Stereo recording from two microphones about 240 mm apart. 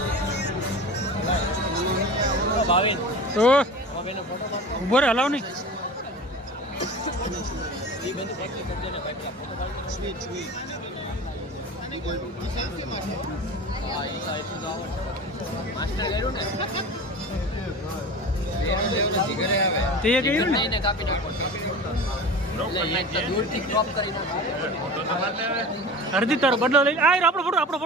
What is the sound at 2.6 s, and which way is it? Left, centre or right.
Speech, left.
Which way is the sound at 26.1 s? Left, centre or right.
Centre.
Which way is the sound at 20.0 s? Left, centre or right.
Centre.